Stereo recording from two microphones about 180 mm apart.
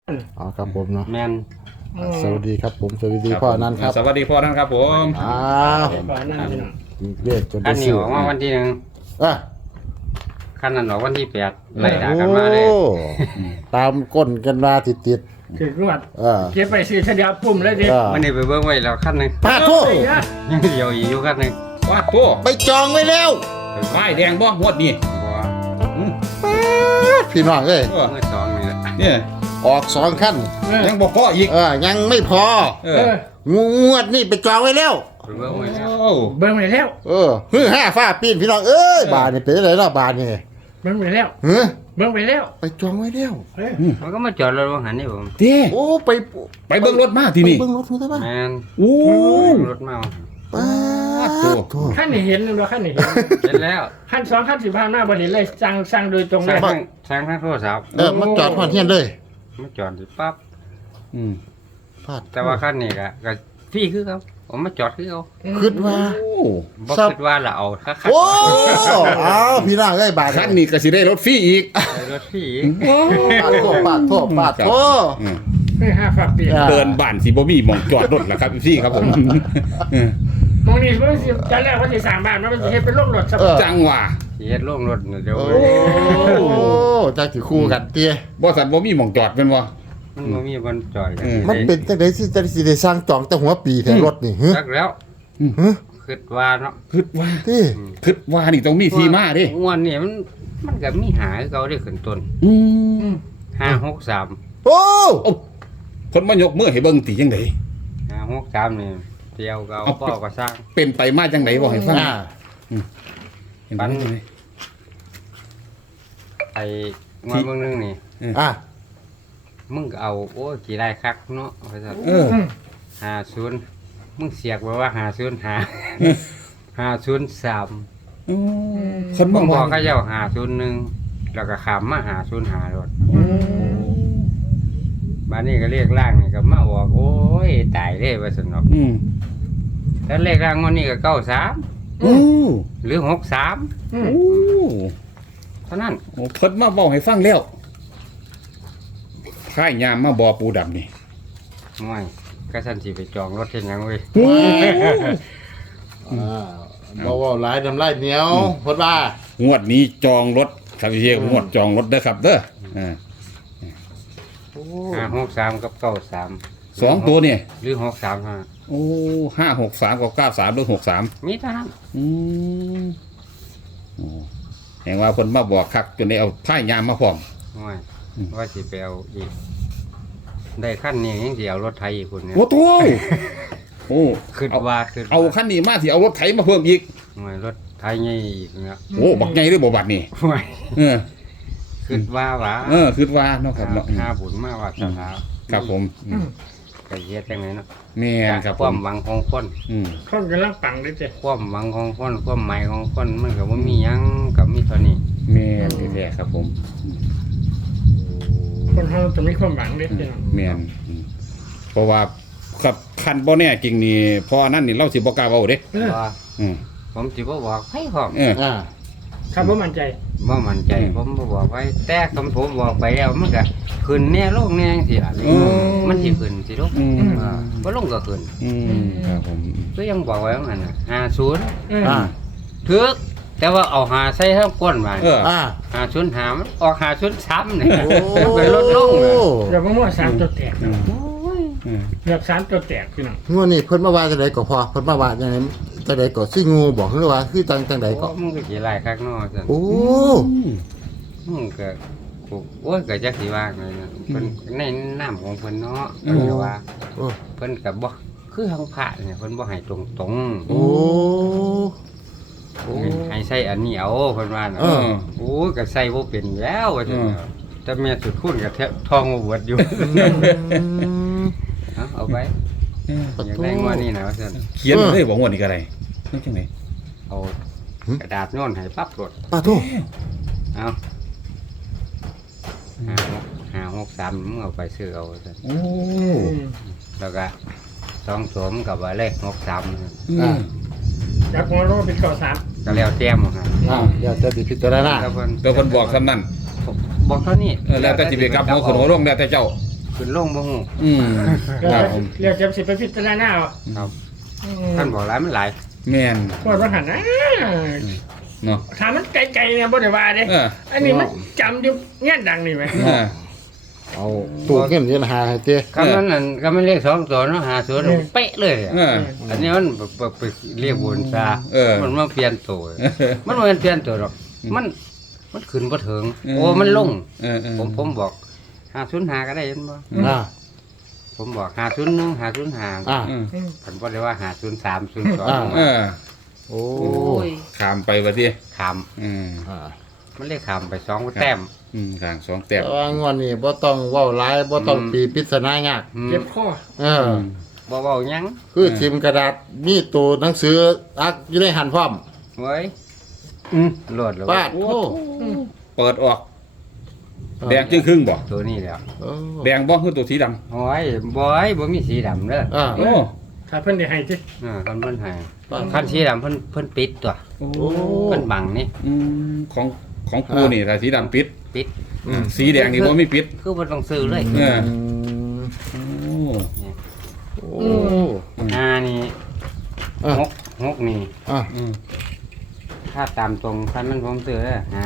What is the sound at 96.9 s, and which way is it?
Speech, 55° left (ahead or behind).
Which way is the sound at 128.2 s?
50° left (ahead or behind).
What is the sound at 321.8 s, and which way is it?
Speech, centre (ahead or behind).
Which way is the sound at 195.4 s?
55° left (ahead or behind).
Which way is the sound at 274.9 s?
70° left (ahead or behind).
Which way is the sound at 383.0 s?
15° left (ahead or behind).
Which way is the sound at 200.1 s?
60° right (ahead or behind).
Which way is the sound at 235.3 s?
15° right (ahead or behind).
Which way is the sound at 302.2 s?
60° right (ahead or behind).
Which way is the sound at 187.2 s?
5° right (ahead or behind).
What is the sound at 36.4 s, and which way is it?
Speech, 65° right (ahead or behind).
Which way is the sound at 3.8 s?
80° left.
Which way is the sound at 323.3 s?
Centre (ahead or behind).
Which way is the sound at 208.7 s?
60° right (ahead or behind).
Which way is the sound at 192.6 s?
55° left (ahead or behind).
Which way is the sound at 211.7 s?
55° left (ahead or behind).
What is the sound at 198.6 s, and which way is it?
Speech, 5° right (ahead or behind).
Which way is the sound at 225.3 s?
50° left (ahead or behind).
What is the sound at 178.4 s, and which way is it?
Speech, 5° right (ahead or behind).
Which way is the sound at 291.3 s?
65° right (ahead or behind).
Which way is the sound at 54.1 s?
60° right (ahead or behind).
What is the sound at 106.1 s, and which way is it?
Speech, 60° left (ahead or behind).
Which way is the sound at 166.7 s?
55° left (ahead or behind).